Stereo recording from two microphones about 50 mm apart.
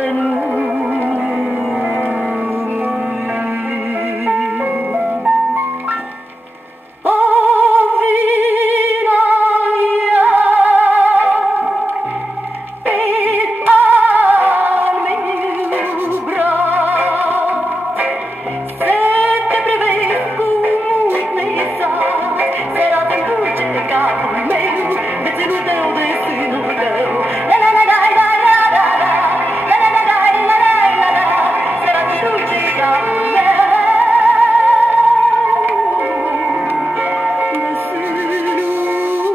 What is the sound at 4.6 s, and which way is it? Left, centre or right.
Ice cream truck, right.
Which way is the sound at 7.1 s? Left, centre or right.
Right.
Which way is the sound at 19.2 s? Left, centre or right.
Right.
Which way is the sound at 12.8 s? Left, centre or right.
Right.